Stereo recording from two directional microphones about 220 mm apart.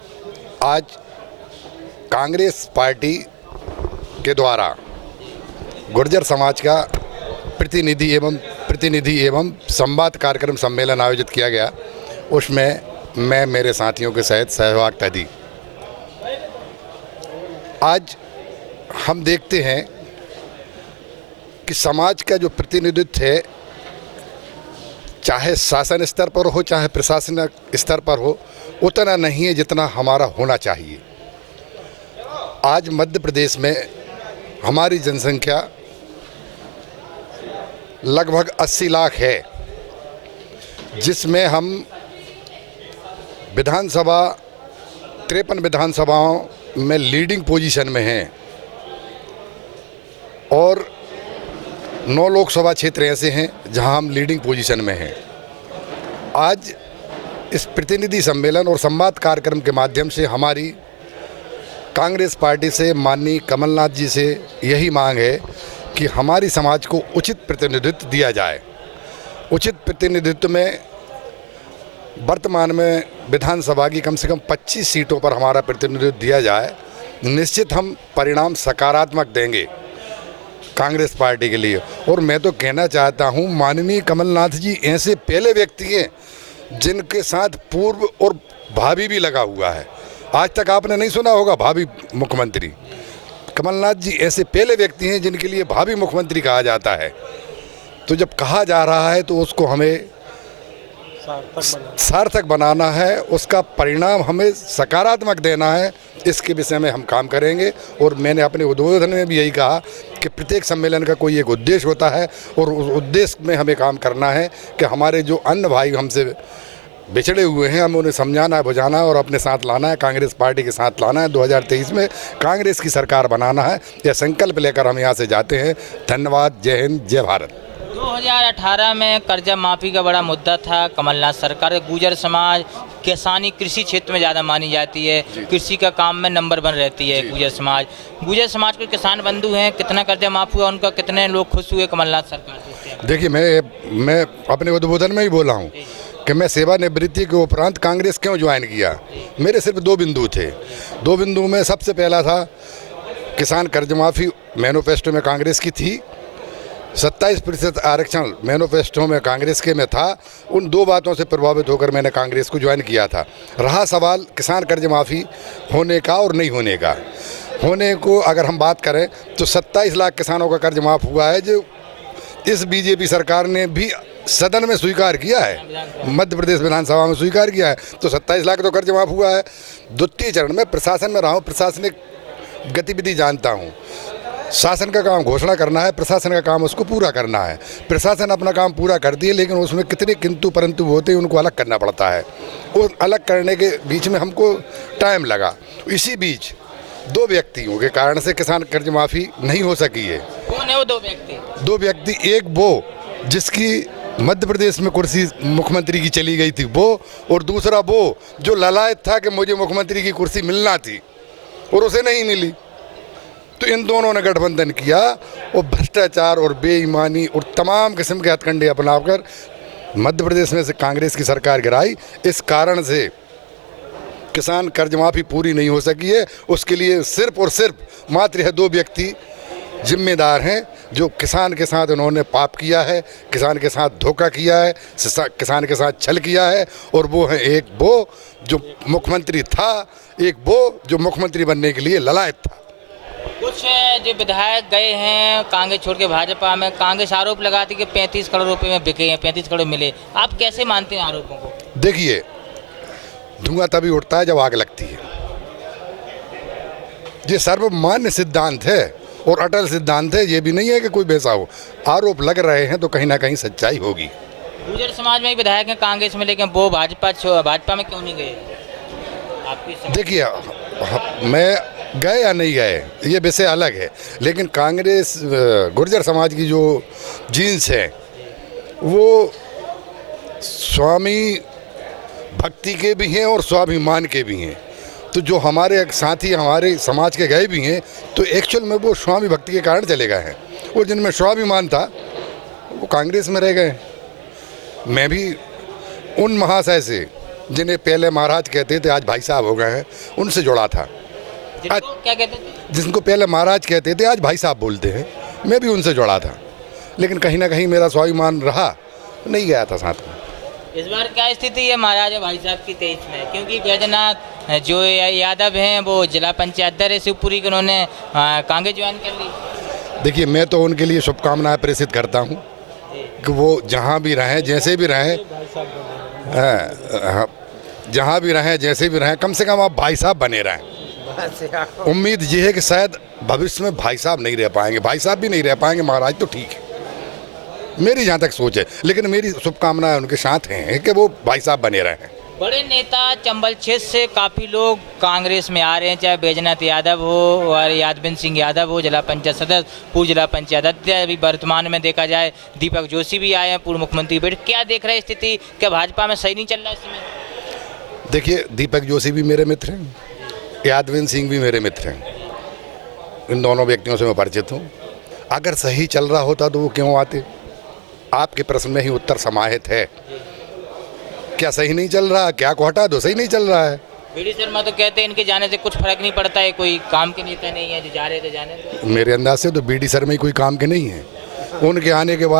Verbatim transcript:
आज कांग्रेस पार्टी के द्वारा गुर्जर समाज का प्रतिनिधि एवं प्रतिनिधि एवं संवाद कार्यक्रम सम्मेलन आयोजित किया गया। उसमें मैं मेरे साथियों के सहित सहभागिता दी। आज हम देखते हैं कि समाज का जो प्रतिनिधित्व है, चाहे शासन स्तर पर हो चाहे प्रशासनिक स्तर पर हो, उतना नहीं है जितना हमारा होना चाहिए। आज मध्य प्रदेश में हमारी जनसंख्या लगभग अस्सी लाख है, जिसमें हम विधानसभा तिरपन विधानसभाओं में लीडिंग पोजीशन में हैं और नौ लोकसभा क्षेत्र ऐसे हैं जहां हम लीडिंग पोजीशन में हैं। आज इस प्रतिनिधि सम्मेलन और संवाद कार्यक्रम के माध्यम से हमारी कांग्रेस पार्टी से माननीय कमलनाथ जी से यही मांग है कि हमारी समाज को उचित प्रतिनिधित्व दिया जाए। उचित प्रतिनिधित्व में वर्तमान में विधानसभा की कम से कम पच्चीस सीटों पर हमारा प्रतिनिधित्व दिया जाए। निश्चित हम परिणाम सकारात्मक देंगे कांग्रेस पार्टी के लिए। और मैं तो कहना चाहता हूं, माननीय कमलनाथ जी ऐसे पहले व्यक्ति हैं जिनके साथ पूर्व और भाभी भी लगा हुआ है। आज तक आपने नहीं सुना होगा भाभी मुख्यमंत्री। कमलनाथ जी ऐसे पहले व्यक्ति हैं जिनके लिए भाभी मुख्यमंत्री कहा जाता है। तो जब कहा जा रहा है तो उसको हमें सार्थक बनाना है, उसका परिणाम हमें सकारात्मक देना है। इसके विषय में हम काम करेंगे। और मैंने अपने उद्बोधन में भी यही कहा कि प्रत्येक सम्मेलन का कोई एक उद्देश्य होता है और उस उद्देश्य में हमें काम करना है कि हमारे जो अन्य भाई हमसे बिछड़े हुए हैं, हम उन्हें समझाना है, बुझाना है और अपने साथ लाना है, कांग्रेस पार्टी के साथ लाना है। दो हज़ार तेईस में कांग्रेस की सरकार बनाना है, यह संकल्प लेकर हम यहाँ से जाते हैं। धन्यवाद। जय हिंद, जय भारत। दो हज़ार अठारह में कर्जा माफ़ी का बड़ा मुद्दा था। कमलनाथ सरकार, गुर्जर समाज किसानी कृषि क्षेत्र में ज़्यादा मानी जाती है, कृषि का काम में नंबर वन रहती है गुर्जर समाज। गुर्जर समाज के किसान बंधु हैं, कितना कर्जा माफ़ हुआ उनका, कितने लोग खुश हुए कमलनाथ सरकार से? देखिए, मैं मैं अपने उद्बोधन में ही बोला हूँ कि मैं सेवानिवृत्ति के उपरांत कांग्रेस क्यों ज्वाइन किया। मेरे सिर्फ दो बिंदु थे। दो बिंदु में सबसे पहला था किसान कर्ज माफ़ी मैनिफेस्टो में कांग्रेस की थी, सत्ताईस प्रतिशत आरक्षण मैनिफेस्टो में कांग्रेस के में था। उन दो बातों से प्रभावित होकर मैंने कांग्रेस को ज्वाइन किया था। रहा सवाल किसान कर्ज माफ़ी होने का और नहीं होने का, होने को अगर हम बात करें तो सत्ताईस लाख किसानों का कर्ज माफ़ हुआ है, जो इस बीजेपी सरकार ने भी सदन में स्वीकार किया है, मध्य प्रदेश विधानसभा में स्वीकार किया है। तो सत्ताईस लाख तो कर्ज माफ़ हुआ है। द्वितीय चरण में प्रशासन में रहा हूँ, प्रशासनिक गतिविधि जानता हूँ। शासन का काम घोषणा करना है, प्रशासन का काम उसको पूरा करना है। प्रशासन अपना काम पूरा करती है, लेकिन उसमें कितने किंतु परंतु होते हैं उनको अलग करना पड़ता है। वो अलग करने के बीच में हमको टाइम लगा। इसी बीच दो व्यक्तियों के कारण से किसान कर्ज माफ़ी नहीं हो सकी है। कौन है वो दो व्यक्ति? दो व्यक्ति, एक वो जिसकी मध्य प्रदेश में कुर्सी मुख्यमंत्री की चली गई थी वो, और दूसरा वो जो ललायत था कि मुझे मुख्यमंत्री की कुर्सी मिलना थी और उसे नहीं मिली। तो इन दोनों ने गठबंधन किया और भ्रष्टाचार और बेईमानी और तमाम किस्म के हथकंडे अपनाकर मध्य प्रदेश में से कांग्रेस की सरकार गिराई। इस कारण से किसान कर्ज माफ़ी पूरी नहीं हो सकी है। उसके लिए सिर्फ और सिर्फ मात्र यह दो व्यक्ति जिम्मेदार हैं जो किसान के साथ उन्होंने पाप किया है, किसान के साथ धोखा किया है, किसान के साथ छल किया है। और वो है एक वो जो मुख्यमंत्री था, एक वो जो मुख्यमंत्री बनने के लिए ललायत था। कुछ जो विधायक गए हैं कांग्रेस छोड़ के भाजपा में, कांग्रेस आरोप लगाती कि पैंतीस करोड़ रुपए में बिके हैं, पैंतीस करोड़ मिले। आप कैसे मानते हैं आरोपों को? देखिए, धुआं तभी उठता है जब आग लगती है। ये सर्वमान्य सिद्धांत है और अटल सिद्धांत है, ये भी नहीं है कि कोई वैसा हो। आरोप लग रहे हैं तो कहीं ना कहीं सच्चाई होगी। गुर्जर समाज में विधायक हैं कांग्रेस में, लेकिन वो भाजपा भाजपा में क्यों नहीं गए? आपकी देखिए, मैं गए या नहीं गए ये विषय अलग है, लेकिन कांग्रेस गुर्जर समाज की जो जीन्स है वो स्वामी भक्ति के भी हैं और स्वाभिमान के भी हैं। तो जो हमारे साथी हमारे समाज के गए भी हैं तो एक्चुअल में वो स्वामी भक्ति के कारण चले गए हैं, और जिनमें स्वाभिमान था वो कांग्रेस में रह गए। मैं भी उन महाशय से जिन्हें पहले महाराज कहते थे आज भाई साहब हो गए हैं, उनसे जुड़ा था। आज क्या कहते थे? जिनको पहले महाराज कहते थे आज भाई साहब बोलते हैं, मैं भी उनसे जुड़ा था। लेकिन कहीं ना कहीं मेरा स्वाभिमान रहा, नहीं गया था साथ में। इस बार क्या स्थिति है महाराज भाई साहब की तेईस में? क्योंकि बैजनाथ जो यादव हैं वो जिला पंचायत अध्यक्ष है शिवपुरी के, उन्होंने कांग्रेस ज्वाइन कर ली। देखिए, मैं तो उनके लिए शुभकामनाएं प्रेषित करता हूं कि वो जहां भी रहें, जैसे भी रहें, जहां भी रहें, जैसे भी रहें, कम से कम आप भाई साहब बने रहें। उम्मीद ये है कि शायद भविष्य में भाई साहब नहीं रह पाएंगे, भाई साहब भी नहीं रह पाएंगे, महाराज तो ठीक है, मेरी जहाँ तक सोच है। लेकिन मेरी शुभकामनाएं उनके साथ हैं कि वो भाई साहब बने रहें। बड़े नेता चंबल क्षेत्र से काफ़ी लोग कांग्रेस में आ रहे हैं, चाहे बैजनाथ यादव हो और यादविंद्र सिंह यादव हो, जिला पंचायत सदस्य, पूर्व जिला पंचायत अध्यक्ष। अभी वर्तमान में देखा जाए दीपक जोशी भी आए हैं, पूर्व मुख्यमंत्री बेटे। क्या देख रहे हैं स्थिति? क्या भाजपा में सही नहीं चल रहा है इस समय? देखिए, दीपक जोशी भी मेरे मित्र हैं, यादविंद्र सिंह भी मेरे मित्र हैं, इन दोनों व्यक्तियों से मैं परिचित हूँ। अगर सही चल रहा होता तो वो क्यों आते? आपके प्रश्न में ही उत्तर समाहित है। क्या सही नहीं चल रहा? क्या को हटा दो, सही नहीं चल रहा है। वीडी शर्मा तो कहते हैं इनके जाने से कुछ फर्क नहीं पड़ता है, कोई काम के नेता नहीं है, जो जा रहे थे जाने। मेरे अंदाज से तो वीडी शर्मा ही कोई काम के नहीं है। उनके आने के बाद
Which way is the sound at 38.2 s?
25° right (ahead or behind).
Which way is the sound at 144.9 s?
10° right (ahead or behind).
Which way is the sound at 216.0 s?
10° right (ahead or behind).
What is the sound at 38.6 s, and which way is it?
A man's voice, 10° right (ahead or behind).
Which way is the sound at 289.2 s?
15° right (ahead or behind).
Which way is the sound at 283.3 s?
30° right (ahead or behind).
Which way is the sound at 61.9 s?
10° right (ahead or behind).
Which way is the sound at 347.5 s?
10° right (ahead or behind).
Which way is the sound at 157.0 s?
10° right (ahead or behind).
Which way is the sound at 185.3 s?
10° right (ahead or behind).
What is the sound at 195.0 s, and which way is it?
Speech, 10° right (ahead or behind).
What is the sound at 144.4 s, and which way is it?
Speech, 25° right (ahead or behind).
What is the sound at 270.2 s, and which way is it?
Speech, 20° right (ahead or behind).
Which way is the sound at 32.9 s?
10° right (ahead or behind).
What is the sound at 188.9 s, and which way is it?
A man's voice, 10° right (ahead or behind).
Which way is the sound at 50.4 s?
25° right (ahead or behind).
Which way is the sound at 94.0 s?
10° right (ahead or behind).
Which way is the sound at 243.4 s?
10° right (ahead or behind).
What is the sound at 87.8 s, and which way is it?
A man's voice, 30° right (ahead or behind).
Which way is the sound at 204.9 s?
25° right (ahead or behind).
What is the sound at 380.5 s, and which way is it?
A man's voice, 15° right (ahead or behind).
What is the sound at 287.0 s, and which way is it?
Speech, 10° right (ahead or behind).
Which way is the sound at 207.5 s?
10° right (ahead or behind).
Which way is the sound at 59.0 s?
10° right (ahead or behind).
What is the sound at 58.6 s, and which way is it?
Speech, 30° right (ahead or behind).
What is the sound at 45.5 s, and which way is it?
A man's voice, 10° right (ahead or behind).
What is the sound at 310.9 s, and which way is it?
Speech, 10° right (ahead or behind).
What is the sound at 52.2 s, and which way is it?
Speech, 15° right (ahead or behind).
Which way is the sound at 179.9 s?
10° right (ahead or behind).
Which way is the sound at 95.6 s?
15° right (ahead or behind).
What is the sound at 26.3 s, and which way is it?
Speech, 30° right (ahead or behind).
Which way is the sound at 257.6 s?
30° right (ahead or behind).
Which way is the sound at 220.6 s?
20° right (ahead or behind).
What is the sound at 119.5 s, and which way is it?
A man's voice, 15° right (ahead or behind).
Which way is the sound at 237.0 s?
25° right (ahead or behind).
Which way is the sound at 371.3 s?
10° right (ahead or behind).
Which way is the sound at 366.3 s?
25° right (ahead or behind).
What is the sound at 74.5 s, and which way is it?
Speech, 10° right (ahead or behind).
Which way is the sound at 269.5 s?
10° right (ahead or behind).